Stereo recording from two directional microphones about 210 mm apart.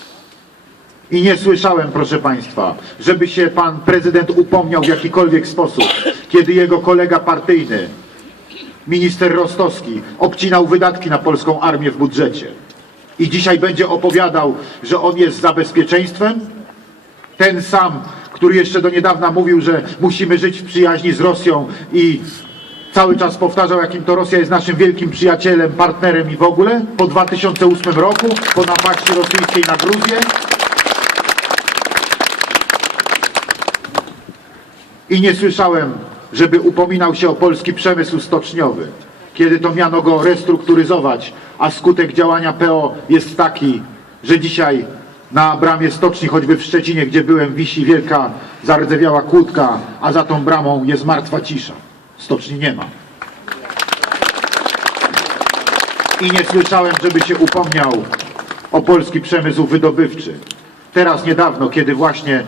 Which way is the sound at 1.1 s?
30° left (ahead or behind).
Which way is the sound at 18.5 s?
30° left (ahead or behind).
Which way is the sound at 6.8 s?
10° left (ahead or behind).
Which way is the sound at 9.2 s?
30° left (ahead or behind).